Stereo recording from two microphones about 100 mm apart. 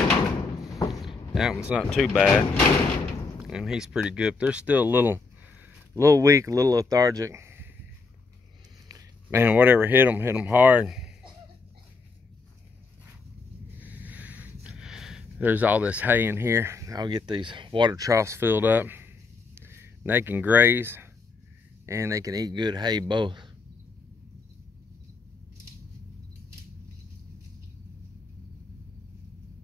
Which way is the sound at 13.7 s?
15° right (ahead or behind).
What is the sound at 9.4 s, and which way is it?
Speech, 15° right (ahead or behind).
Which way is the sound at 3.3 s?
5° right (ahead or behind).